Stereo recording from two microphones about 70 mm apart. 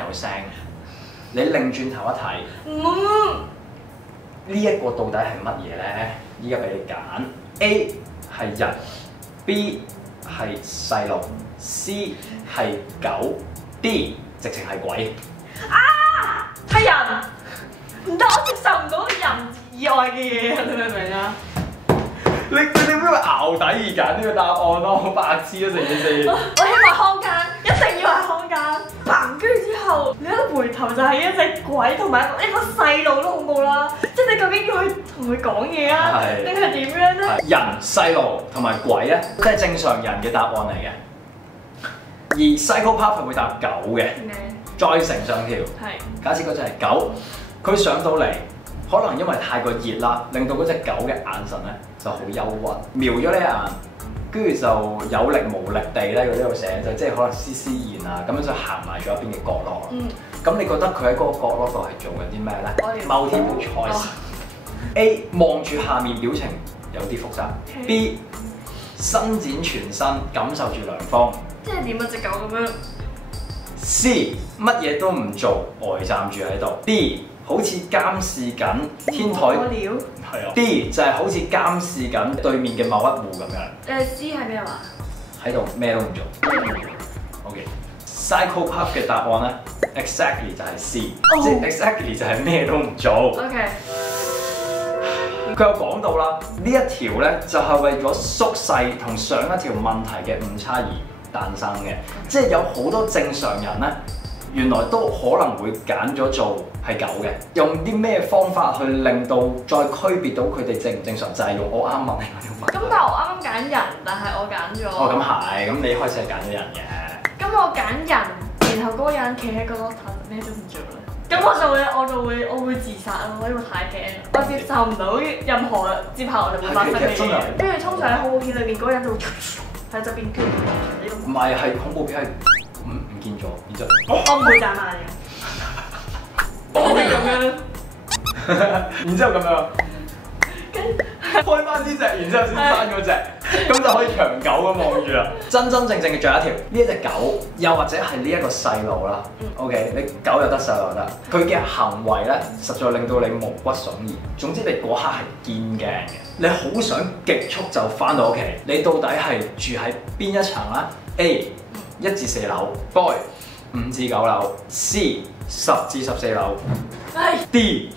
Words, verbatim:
有聲，你擰轉頭一睇，呢一、嗯、個到底係乜嘢咧？依家俾你揀 ，A 係人 ，B 係細路 ，C 係狗 ，D 直情係鬼。啊，係人，唔得，我接受唔到人以外嘅嘢，你明唔明啊？你你點解會淆底而揀呢個答案咯？好白痴啊！成件事。我希望康間，一定要係康間。嘭，跟住之後，你一回頭就係一隻鬼同埋一個細路都恐怖啦。即係你究竟要去同佢講嘢啊，定係點樣咧？人、細路同埋鬼咧，都係正常人嘅答案嚟嘅。而 psychopath 係會答狗嘅。嗯、再乘上條。係。假設嗰隻係狗，佢上到嚟。可能因為太過熱啦，令到嗰隻狗嘅眼神咧就好憂鬱，瞄咗你一眼，跟住就有力無力地咧，佢呢度寫就即係可能斯斯然啊，咁樣就行埋咗一邊嘅角落。嗯。咁你覺得佢喺嗰個角落度係做緊啲咩咧？ Multiple choice。A 望住下面表情有啲複雜。Okay. B 伸展全身感受住涼風。即係點啊？隻狗咁樣。C 乜嘢都唔做，呆站住喺度。D 好似監視緊天台，係啊。D 就係好似監視緊對面嘅某一戶咁樣。誒 C 係咩話？喺度咩都唔做。OK。Psychopath 嘅答案咧 ，exactly 就係 C， 即係 exactly 就係咩都唔做。OK。佢有講到啦，呢一條咧就係為咗縮細同上一條問題嘅誤差而誕生嘅，即係有好多正常人咧。原來都可能會揀咗做係狗嘅，用啲咩方法去令到再區別到佢哋正唔正常？就係、是、用我啱問你嗰條問題。咁但係我啱啱揀人，但係我揀咗。哦，咁係，咁你一開始係揀咗人嘅。咁我揀人，然後嗰個人企喺個落頭咩都唔做咧。咁我就會，我就會，我會自殺咯，因為太驚，我接受唔到任何接下來就會發生嘅嘢。跟住通常喺恐怖片裏邊，嗰個人就會喺側邊捐呢個。唔係，係恐怖片係。唔唔見咗，然之後我唔會眨眼嘅，我哋咁樣，然之後咁樣，跟開翻呢隻，然之後先生嗰隻，咁就可以長久咁望住啦。真真正正嘅仲有一條，呢一隻狗，又或者係呢一個細路啦。OK， 你狗又得，細路又得，佢嘅行為咧，實在令到你毛骨悚然。總之你嗰刻係堅驚嘅，你好想極速就翻到屋企。你到底係住喺邊一層啦 ？A 一至四樓 ，boy 五至九樓 ，C 十至十四樓 ，D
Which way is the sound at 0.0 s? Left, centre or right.
Centre.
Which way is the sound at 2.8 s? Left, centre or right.
Centre.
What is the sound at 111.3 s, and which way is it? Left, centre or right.
Speech, centre.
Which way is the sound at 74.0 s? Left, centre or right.
Centre.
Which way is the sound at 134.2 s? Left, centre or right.
Centre.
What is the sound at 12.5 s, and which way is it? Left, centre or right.
A woman's voice, centre.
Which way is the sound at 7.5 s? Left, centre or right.
Centre.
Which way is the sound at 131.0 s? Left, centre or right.
Centre.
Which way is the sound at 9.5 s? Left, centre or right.
Centre.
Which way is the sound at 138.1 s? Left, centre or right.
Centre.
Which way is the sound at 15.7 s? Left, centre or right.
Centre.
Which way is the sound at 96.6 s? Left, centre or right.
Centre.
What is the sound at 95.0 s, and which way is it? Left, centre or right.
Music, centre.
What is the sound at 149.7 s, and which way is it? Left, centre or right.
Speech, centre.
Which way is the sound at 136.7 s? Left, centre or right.
Centre.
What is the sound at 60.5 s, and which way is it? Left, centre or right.
Speech, centre.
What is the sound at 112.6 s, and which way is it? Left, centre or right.
A woman's voice, centre.